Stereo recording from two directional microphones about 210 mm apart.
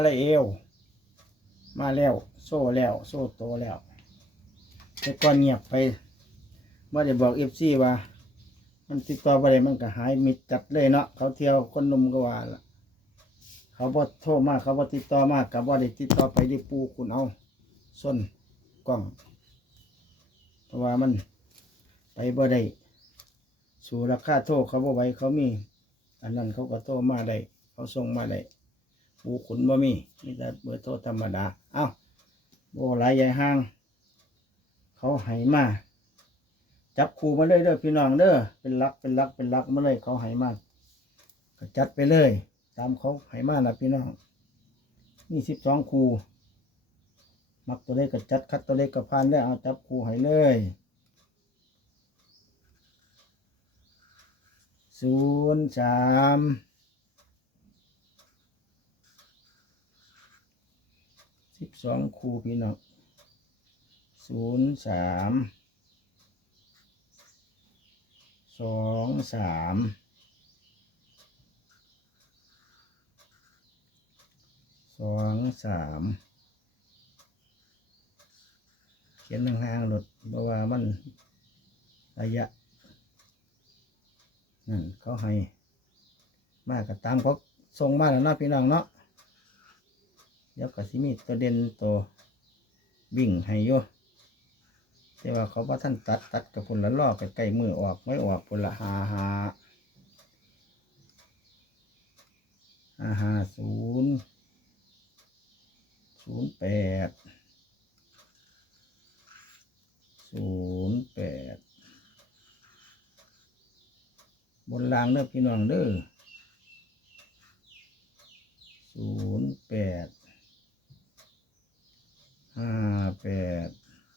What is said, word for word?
ละเอวมาแล้วโซ่แล้วโซ่โตแล้วแต่ก่อนเงียบไปไม่ได้บอกเอฟซีว่ามันติดต่อไปเลยมันก็หายมิดจัดเลยเนาะเขาเที่ยวคนนมก็ว่าละเขาบอโทรมาเขาบอติดต่อมากับว่าได้ติดต่อไปได้ปูคุณเอาส้นกล้องเพราะว่ามันไปบ่ได้สู่ราคาโทรเขาบ่ไหวเขามีอันนั้นเขาก็โทรมาได้เขาส่งมาได้ปูขุนบ่มีมีแต่เบอร์โทรธรรมดาเอ้าโบหลายใหญ่ห้างเขาให้มาจับคู่มาเลยเด้อพี่น้องเด้อเป็นลักเป็นลักเป็นลักมาเลยเขาให้มาก็จัดไปเลยตามเขาให้มานะพี่น้องนี่สิบสองคู่มักตัวเล็กก็จัดคัดตัวเล็กกับพานได้เอาจับคู่ให้เลยศูนย์สามสิบสองคู่พี่น้องศูนย์สามสองสามสองสามเขียนห่างๆหลุดเพราะว่ามันระยะนั่นเขาให้มากกับตามเขาส่งมาแล้วเนาะพี่น้องเนาะเดี๋ยวก็สิมีตัวเด่นตัววิ่งให้อยู่แต่ว่าเขาว่าท่านตัดตัดกับคนละลอกใกล้มือออกไม่ออกคนละหาหาหาหาศูนย์ศูนย์แปดศูนย์แปดบนรางเด้อพี่น้องเด้อศูนย์แปดห้าแปด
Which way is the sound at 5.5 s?
25° left (ahead or behind).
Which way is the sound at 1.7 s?
20° left (ahead or behind).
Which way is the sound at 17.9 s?
30° left (ahead or behind).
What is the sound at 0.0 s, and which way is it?
Speech, 30° left (ahead or behind).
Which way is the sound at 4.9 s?
45° left (ahead or behind).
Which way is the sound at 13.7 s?
40° left (ahead or behind).